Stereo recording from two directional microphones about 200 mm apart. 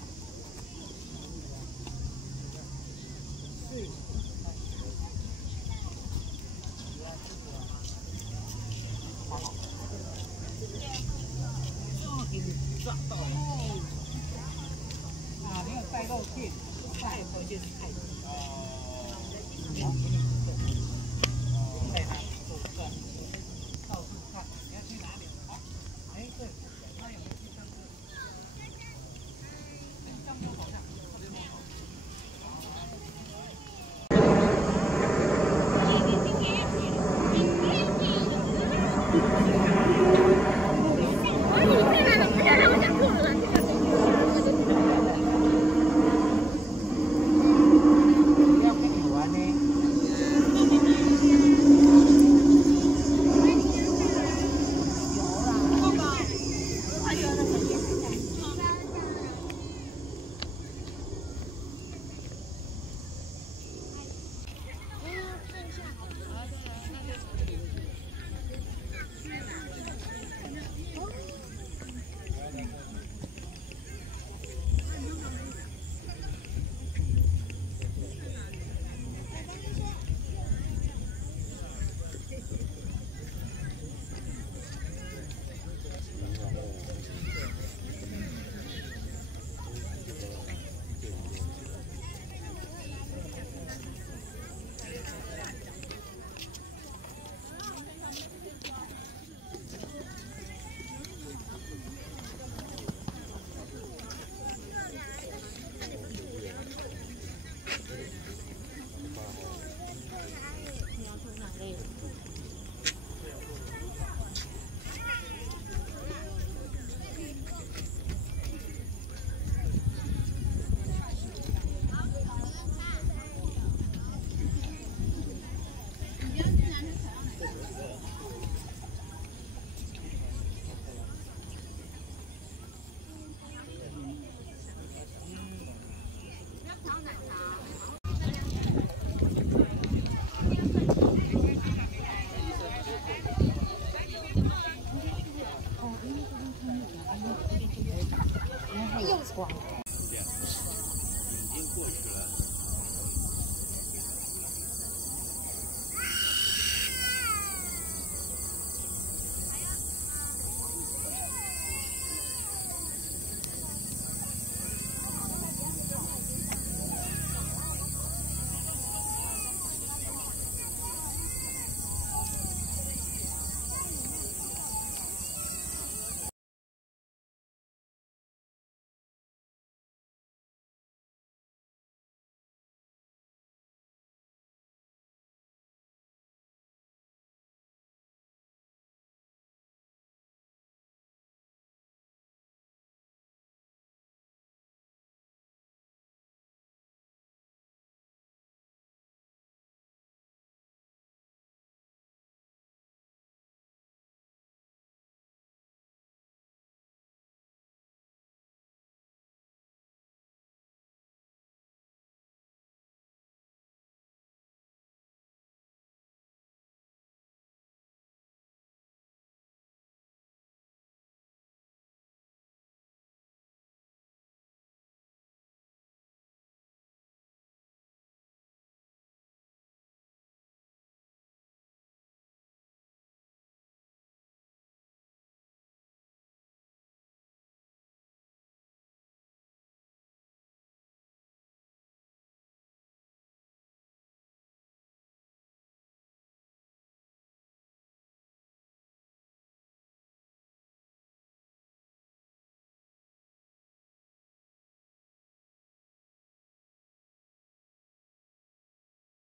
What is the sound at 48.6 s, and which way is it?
Vehicle, 15° right (ahead or behind).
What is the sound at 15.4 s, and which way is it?
Vehicle, 40° left (ahead or behind).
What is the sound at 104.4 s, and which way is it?
Vehicle, 60° right (ahead or behind).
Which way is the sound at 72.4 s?
55° right (ahead or behind).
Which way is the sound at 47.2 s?
Centre (ahead or behind).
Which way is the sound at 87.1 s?
60° right (ahead or behind).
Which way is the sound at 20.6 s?
30° left (ahead or behind).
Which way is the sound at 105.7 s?
55° right (ahead or behind).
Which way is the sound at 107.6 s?
55° right (ahead or behind).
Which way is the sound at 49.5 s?
Centre (ahead or behind).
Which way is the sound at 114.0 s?
60° right (ahead or behind).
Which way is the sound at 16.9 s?
35° left (ahead or behind).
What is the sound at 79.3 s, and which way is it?
Vehicle, 45° left (ahead or behind).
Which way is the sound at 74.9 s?
55° right (ahead or behind).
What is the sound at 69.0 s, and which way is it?
Vehicle, 60° right (ahead or behind).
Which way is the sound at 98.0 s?
35° left (ahead or behind).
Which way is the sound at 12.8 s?
25° left (ahead or behind).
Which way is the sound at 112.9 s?
60° right (ahead or behind).